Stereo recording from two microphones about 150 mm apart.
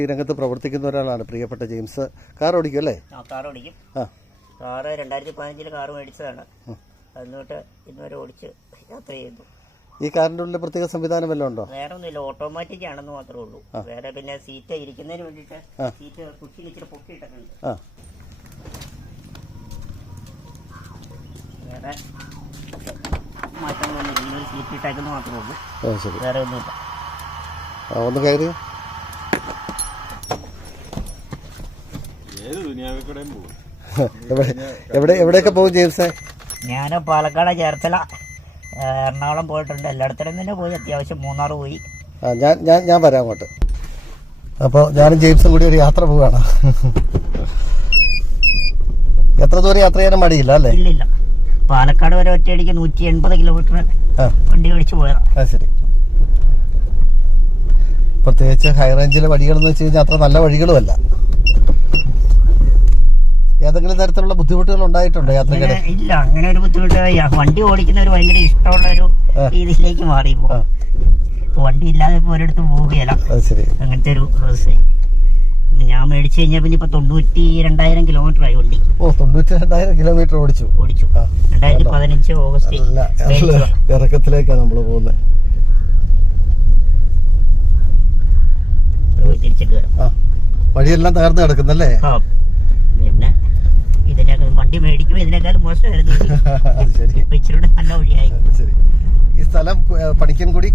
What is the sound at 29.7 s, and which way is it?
Vehicle, 40° right (ahead or behind).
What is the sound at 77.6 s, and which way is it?
Speech, 30° left (ahead or behind).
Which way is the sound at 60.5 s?
20° left (ahead or behind).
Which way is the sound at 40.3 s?
25° left (ahead or behind).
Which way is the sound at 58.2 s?
15° left (ahead or behind).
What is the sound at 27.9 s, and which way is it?
Speech, 25° left (ahead or behind).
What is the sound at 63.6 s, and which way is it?
Speech, 25° left (ahead or behind).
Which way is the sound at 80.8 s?
20° left (ahead or behind).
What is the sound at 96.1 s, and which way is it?
Speech, 10° left (ahead or behind).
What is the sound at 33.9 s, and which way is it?
Speech, 20° left (ahead or behind).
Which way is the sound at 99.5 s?
5° left (ahead or behind).